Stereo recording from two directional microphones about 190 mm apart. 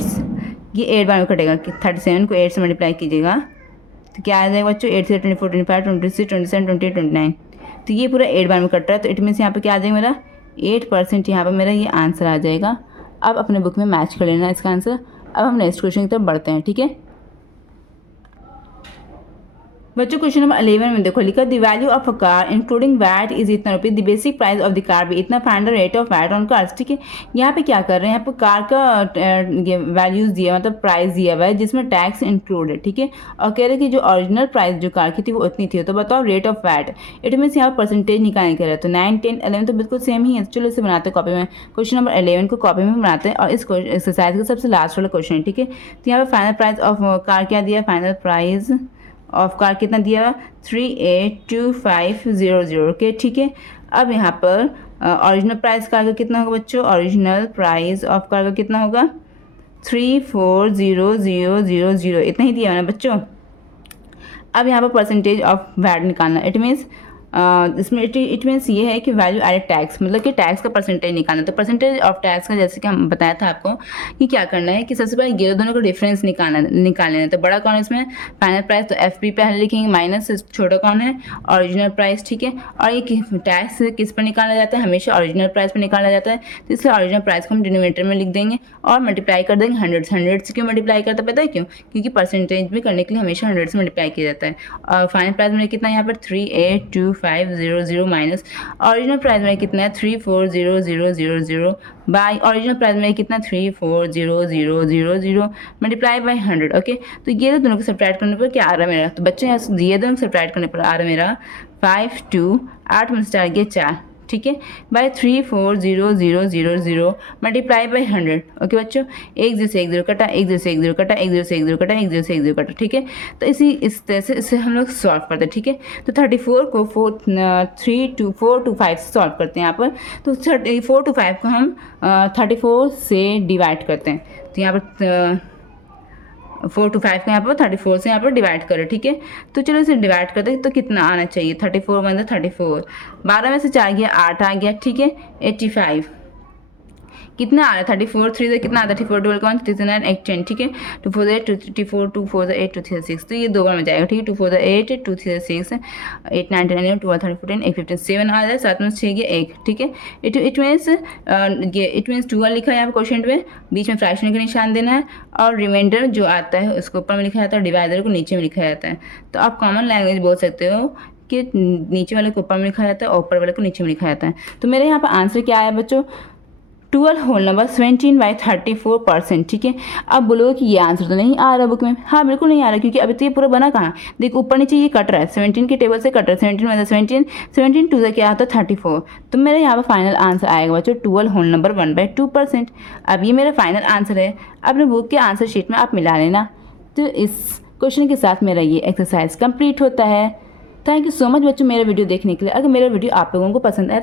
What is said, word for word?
ये एट बार में कटेगा कि थर्टी सेवन को एट से मल्टीप्लाई कीजिएगा तो क्या आ जाएगा बच्चों, एट से twenty four, twenty five, twenty six, twenty seven, twenty eight, twenty nine. तो ये पूरा एट बार में कट रहा है, तो इट मीन्स यहाँ पे क्या आ जाएगा मेरा एट परसेंट यहाँ पर मेरा ये आंसर आ जाएगा। अब अपने बुक में मैच कर लेना इसका आंसर। अब हम नेक्स्ट क्वेश्चन की तरफ बढ़ते हैं, ठीक है बच्चों। क्वेश्चन नंबर इलेवन में देखो लिखा, the value of a car including VAT is इतना रुपये, the basic price of the car भी इतना, find the rate of VAT on cars. ठीक है, यहाँ पे क्या कर रहे हैं, यहाँ पे कार का वैल्यूज़ दिया मतलब प्राइस दिया हुआ है जिसमें टैक्स इंक्लूड है। ठीक है, और कह रहे कि जो ओरिजिनल प्राइस जो कार की थी वो उतनी थी, तो बताओ rate of VAT. It means यहाँ परसेंटेज निकालने के रहे, तो नाइन टेन इलेवन तो बिल्कुल सेम ही है। चलो इसे बनाते हैं कॉपी में, क्वेश्चन नंबर इलेवन को कॉपी में बनाते हैं और इस एक्सरसाइज का सबसे लास्ट वाला क्वेश्चन है। ठीक है, तो यहाँ पे फाइनल प्राइस ऑफ कार क्या दिया, फाइनल प्राइस ऑफ कार कितना दिया हुआ, three eight to five zero zero के। ठीक है, अब यहाँ पर ओरिजिनल प्राइस कार का कितना होगा बच्चों, ओरिजिनल प्राइस ऑफ कार का कितना होगा, three four zero zero zero zero, इतना ही दिया है ना बच्चों। अब यहाँ पर परसेंटेज ऑफ वैट निकालना, इट मीन्स इसमें इट इट मीन्स ये है कि वैल्यू एडेड टैक्स, मतलब कि टैक्स का परसेंटेज निकालना। तो परसेंटेज ऑफ टैक्स का जैसे कि हम बताया था आपको कि क्या करना है कि सबसे पहले ये दोनों का डिफरेंस निकालना निकाल लेना। तो बड़ा कौन है इसमें, फाइनल प्राइस, तो एफ पी पहले लिखेंगे, माइनस छोटा कौन है, ओरिजिनल प्राइस। ठीक है, और ये टैक्स किस पर निकाला जाता है, हमेशा ओरिजिनल प्राइस पर निकाला जाता है, तो इसलिए ओरिजिनल प्राइस को हम डिनोमिनेटर में लिख देंगे और मल्टीप्लाई कर देंगे हंड्रेड से। हंड्रेड से क्यों मल्टीप्लाई करता है पता है क्यों, क्योंकि परसेंटेज में करने के लिए हमेशा हंड्रेड से मल्टीप्लाई किया जाता है। और फाइनल प्राइस में कितना यहाँ पर three eight to five zero zero minus original price में कितना है three four zero zero zero zero by original price में कितना three four zero zero zero zero multiply by hundred. Okay, तो ये दोनों को सब्ट्रैक्ट करने पर क्या आ रहा है मेरा, तो बच्चे यहाँ ये दोनों को सब्ट्रैक्ट करने पर आ रहा है मेरा फाइव टू आठ में चार गया चार। ठीक है, by three four zero zero zero zero multiply by hundred. Okay बच्चों, एक जीरो से एक जीरो कटा, एक जीरो से एक जीरो कटा, एक जीरो से एक जीरो कटा, एक जीरो से एक जीरो कटा। ठीक है, तो इसी इस तरह से इसे हम लोग सॉल्व करते हैं। ठीक है, तो थर्टी फोर को four three to four to five से सॉल्व करते हैं यहाँ पर। तो थर्टी फोर टू फाइव को हम थर्टी फोर से डिवाइड करते हैं, तो यहाँ पर फोर टू फाइव का यहाँ पर थर्टी फोर से यहाँ पर डिवाइड करें। ठीक है, तो चलो इसे डिवाइड करते हैं, तो कितना आना चाहिए, थर्टी फोर मतलब थर्टी फोर, बारह में से चार गया आठ आ गया। ठीक है, एट्टी फाइव कितना आ रहा है, थर्टी फोर थ्री से कितना आता है, thirty four twelve one three nine eight ten. ठीक है, to four eight to four to four eight to three six, तो ये दो बार में जाएगा। ठीक है, to four eight to three six eight nine ten eleven twelve thirty fourteen eight fifteen seven आ जाए, सात में छः गया एक। ठीक है, इट इट मीन्स ये इट मीन्स ट्वेल्व लिखा है यहाँ पर क्वेश्चन में, बीच में फ्रैक्शन का निशान देना है और रिमाइंडर जो आता है उसको ऊपर में लिखा जाता है, डिवाइडर को नीचे में लिखा जाता है। तो आप कॉमन लैंग्वेज बोल सकते हो कि नीचे वाले को ऊपर में लिखा जाता है और ऊपर वाले को नीचे में लिखा जाता है। तो मेरे यहाँ पर आंसर क्या आया बच्चों, twelve whole number seventeen by thirty four percent. ठीक है, अब बोलो कि ये आंसर तो नहीं आ रहा बुक में, हाँ बिल्कुल नहीं आ रहा, क्योंकि अभी तो ये पूरा बना कहाँ, देखो ऊपर नीचे ये कट रहा है, सेवनटीन के टेबल से कट रहा है, सेवनटीन मतलब सेवनटीन सेवनटीन टू से क्या होता है थर्टी फोर। तो मेरे यहाँ पर फाइनल आंसर आएगा बच्चों twelve whole number one by two percent. अब ये मेरा फाइनल आंसर है, अपने बुक के आंसर शीट में आप मिला लेना। तो इस क्वेश्चन के साथ मेरा ये एक्सरसाइज कंप्लीट होता है। थैंक यू सो मच बच्चों मेरा वीडियो देखने के लिए। अगर मेरा वीडियो आप लोगों को पसंद आए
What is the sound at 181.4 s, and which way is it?
A woman's voice, 20° left (ahead or behind).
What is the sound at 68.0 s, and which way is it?
A woman's voice, 35° left (ahead or behind).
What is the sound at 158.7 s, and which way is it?
A woman's voice, 45° left (ahead or behind).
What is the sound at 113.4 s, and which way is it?
A woman's voice, 45° left (ahead or behind).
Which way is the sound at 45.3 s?
40° left (ahead or behind).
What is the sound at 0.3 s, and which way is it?
A woman's voice, 40° left (ahead or behind).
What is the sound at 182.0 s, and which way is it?
A woman's voice, 35° left (ahead or behind).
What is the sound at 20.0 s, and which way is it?
Speech, 35° left (ahead or behind).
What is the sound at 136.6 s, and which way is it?
A woman's voice, 50° left (ahead or behind).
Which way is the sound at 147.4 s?
50° left (ahead or behind).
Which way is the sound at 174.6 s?
30° left (ahead or behind).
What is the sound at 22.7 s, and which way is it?
Speech, 35° left (ahead or behind).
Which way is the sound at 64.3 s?
40° left (ahead or behind).